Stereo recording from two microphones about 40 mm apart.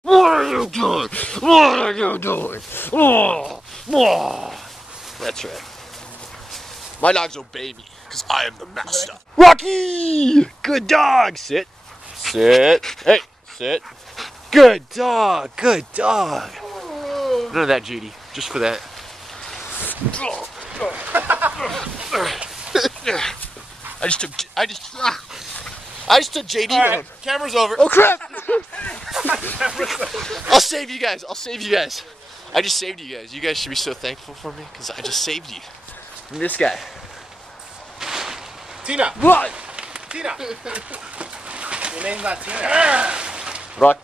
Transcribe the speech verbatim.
What are you doing? What are you doing? Oh, oh. That's right. My dogs obey me, because I am the master. Rocky! Good dog. Sit. Sit. Hey, sit. Good dog. Good dog. None of that, J D. Just for that. I just took. I just. I just took J D down. Right, camera's over. Oh crap! I'll save you guys. I'll save you guys. I just saved you guys. You guys should be so thankful for me because I just saved you from this guy. Tina. What? Tina. Your name's not Tina. Rock.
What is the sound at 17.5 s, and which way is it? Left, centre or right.
Speech, centre.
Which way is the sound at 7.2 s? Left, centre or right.
Centre.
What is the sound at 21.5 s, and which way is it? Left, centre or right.
Speech, centre.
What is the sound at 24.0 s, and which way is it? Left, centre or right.
Speech, left.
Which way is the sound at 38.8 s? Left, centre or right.
Right.